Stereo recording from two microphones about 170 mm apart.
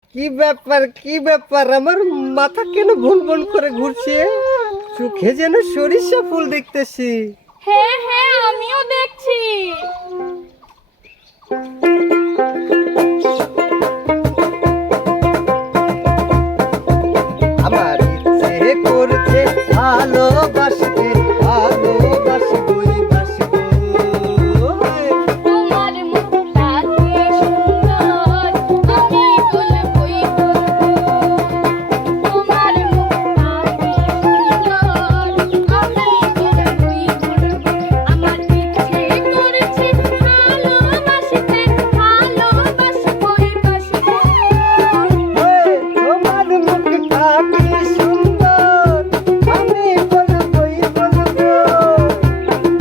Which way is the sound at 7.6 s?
30° right (ahead or behind).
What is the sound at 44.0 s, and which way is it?
Music, 60° right (ahead or behind).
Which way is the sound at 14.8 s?
20° right (ahead or behind).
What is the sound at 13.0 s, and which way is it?
Music, 30° right (ahead or behind).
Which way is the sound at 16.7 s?
25° right (ahead or behind).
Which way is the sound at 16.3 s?
50° right (ahead or behind).